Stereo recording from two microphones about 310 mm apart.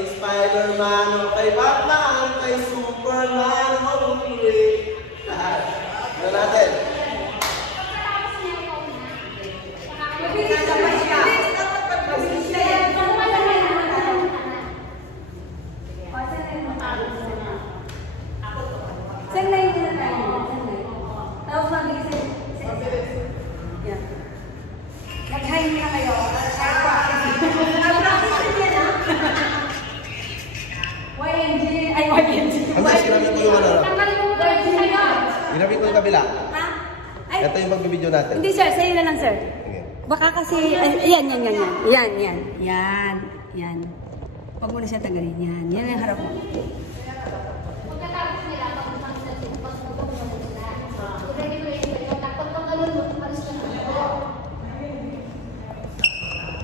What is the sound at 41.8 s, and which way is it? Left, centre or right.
A woman's voice, centre.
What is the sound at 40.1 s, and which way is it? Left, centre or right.
A woman's voice, centre.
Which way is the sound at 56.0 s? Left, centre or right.
Centre.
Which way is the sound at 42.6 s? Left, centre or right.
Left.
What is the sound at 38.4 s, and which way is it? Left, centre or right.
A woman's voice, centre.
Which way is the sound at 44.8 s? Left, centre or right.
Left.